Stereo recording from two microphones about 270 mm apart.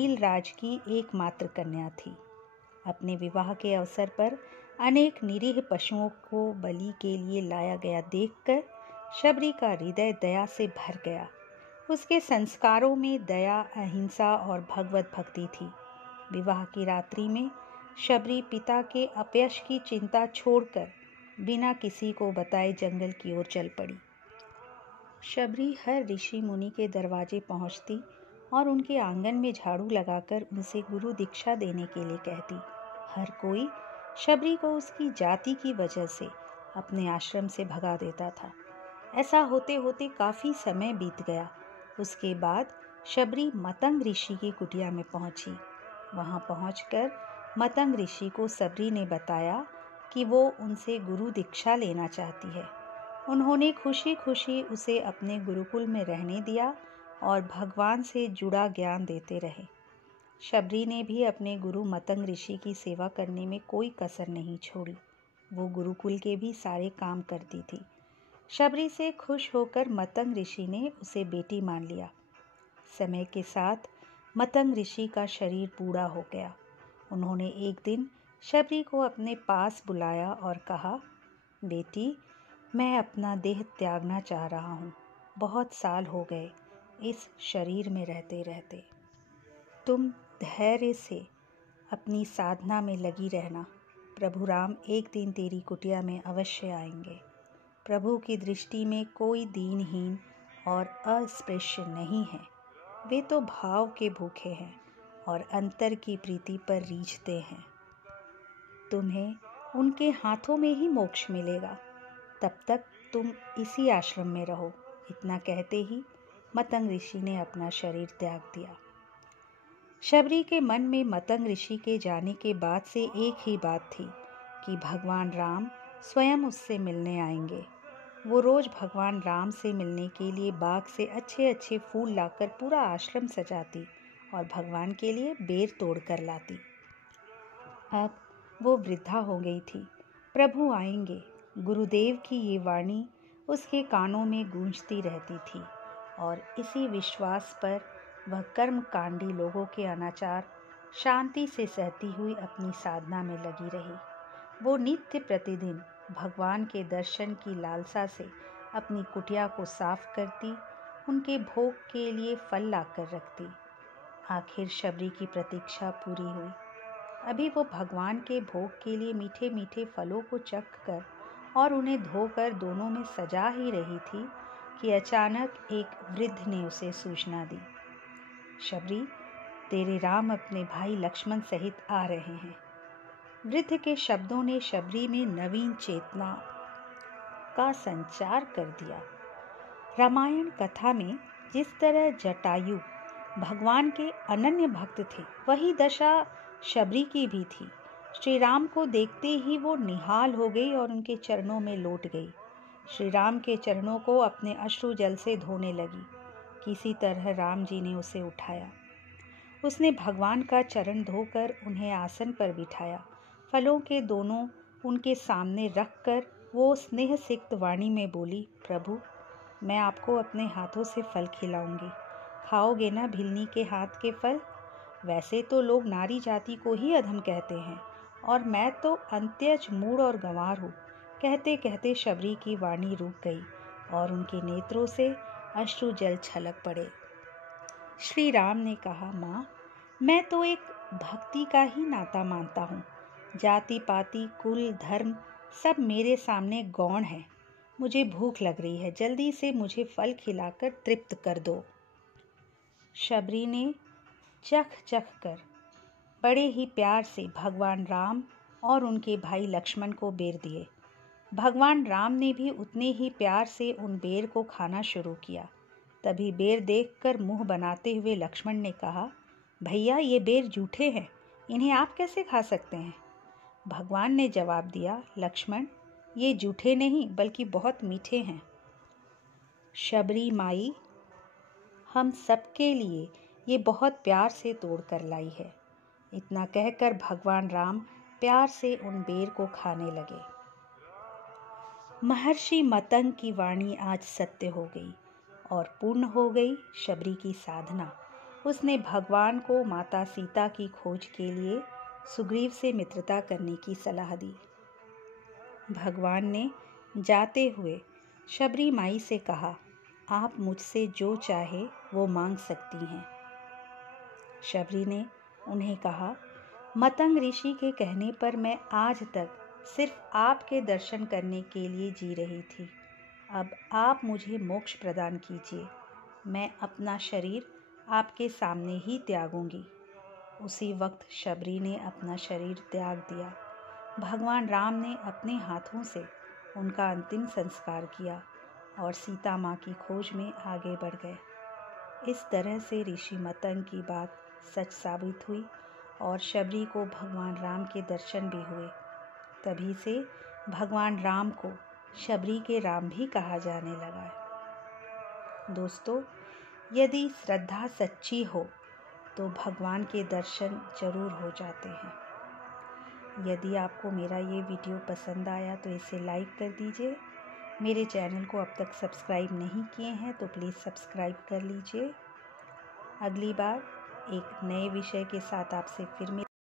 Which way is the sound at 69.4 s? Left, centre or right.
Left.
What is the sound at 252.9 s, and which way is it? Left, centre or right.
Speech, left.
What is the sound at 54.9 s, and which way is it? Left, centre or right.
Speech, left.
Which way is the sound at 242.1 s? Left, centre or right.
Left.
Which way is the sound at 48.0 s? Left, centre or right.
Centre.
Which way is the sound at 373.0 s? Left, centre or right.
Centre.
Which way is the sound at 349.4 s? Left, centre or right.
Centre.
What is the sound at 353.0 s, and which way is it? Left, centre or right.
Speech, left.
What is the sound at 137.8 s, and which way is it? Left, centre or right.
Speech, left.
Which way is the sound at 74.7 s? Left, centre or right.
Centre.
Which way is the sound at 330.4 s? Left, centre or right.
Centre.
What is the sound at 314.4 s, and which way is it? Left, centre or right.
Speech, left.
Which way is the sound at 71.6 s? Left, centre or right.
Left.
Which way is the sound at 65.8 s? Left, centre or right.
Left.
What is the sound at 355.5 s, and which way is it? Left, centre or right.
Speech, centre.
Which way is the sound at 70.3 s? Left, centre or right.
Centre.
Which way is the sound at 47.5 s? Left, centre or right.
Left.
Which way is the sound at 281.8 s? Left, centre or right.
Left.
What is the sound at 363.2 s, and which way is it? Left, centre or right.
Speech, centre.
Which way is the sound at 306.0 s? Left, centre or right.
Left.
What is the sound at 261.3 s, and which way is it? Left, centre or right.
Speech, left.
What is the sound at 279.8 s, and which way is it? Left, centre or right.
Speech, left.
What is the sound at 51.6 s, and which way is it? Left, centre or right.
Speech, left.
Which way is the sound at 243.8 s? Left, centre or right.
Left.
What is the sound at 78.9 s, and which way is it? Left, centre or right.
A woman's voice, left.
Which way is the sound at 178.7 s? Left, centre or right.
Left.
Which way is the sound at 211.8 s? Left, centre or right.
Left.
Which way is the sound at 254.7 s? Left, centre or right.
Left.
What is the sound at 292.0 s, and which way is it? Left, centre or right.
Speech, left.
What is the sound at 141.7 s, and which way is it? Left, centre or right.
Speech, left.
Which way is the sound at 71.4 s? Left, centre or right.
Centre.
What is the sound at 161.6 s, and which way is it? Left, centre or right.
Speech, centre.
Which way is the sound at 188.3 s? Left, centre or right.
Left.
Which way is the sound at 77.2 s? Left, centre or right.
Left.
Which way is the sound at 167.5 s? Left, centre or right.
Centre.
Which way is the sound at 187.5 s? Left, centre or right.
Left.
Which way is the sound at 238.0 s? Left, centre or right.
Left.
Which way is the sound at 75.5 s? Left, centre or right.
Left.